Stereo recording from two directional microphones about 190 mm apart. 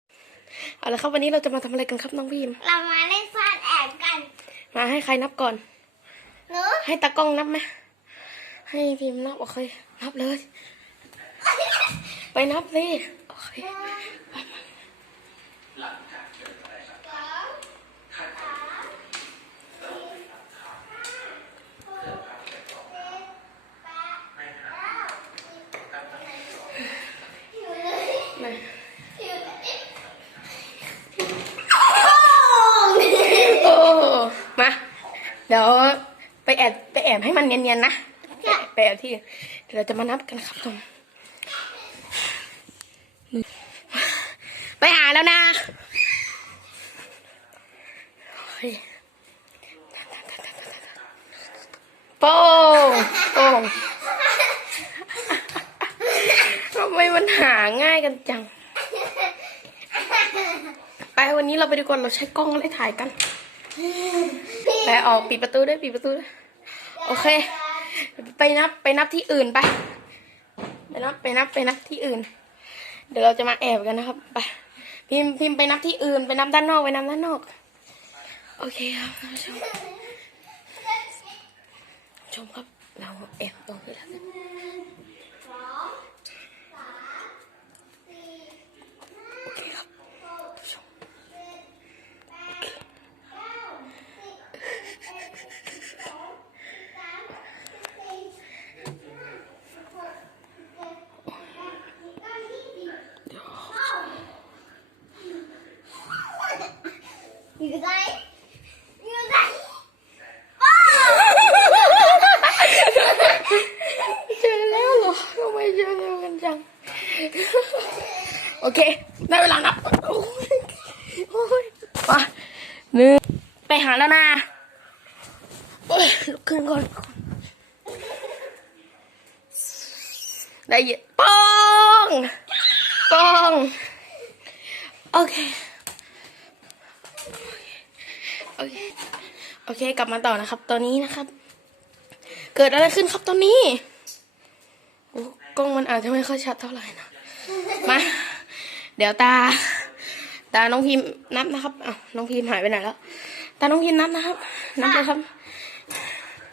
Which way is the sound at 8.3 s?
10° left (ahead or behind).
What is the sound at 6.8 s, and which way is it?
A woman's voice, 5° left (ahead or behind).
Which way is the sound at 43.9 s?
10° left (ahead or behind).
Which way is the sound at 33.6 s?
5° left (ahead or behind).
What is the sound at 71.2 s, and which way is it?
Speech, 15° left (ahead or behind).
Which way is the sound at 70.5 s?
25° left (ahead or behind).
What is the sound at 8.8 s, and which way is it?
Speech, 25° left (ahead or behind).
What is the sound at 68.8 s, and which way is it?
Speech, 5° left (ahead or behind).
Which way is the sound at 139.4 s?
Centre (ahead or behind).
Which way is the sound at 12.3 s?
10° left (ahead or behind).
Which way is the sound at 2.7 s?
20° right (ahead or behind).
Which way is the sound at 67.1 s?
5° left (ahead or behind).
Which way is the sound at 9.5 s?
10° left (ahead or behind).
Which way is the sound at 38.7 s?
10° left (ahead or behind).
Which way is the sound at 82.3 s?
10° left (ahead or behind).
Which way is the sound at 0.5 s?
5° left (ahead or behind).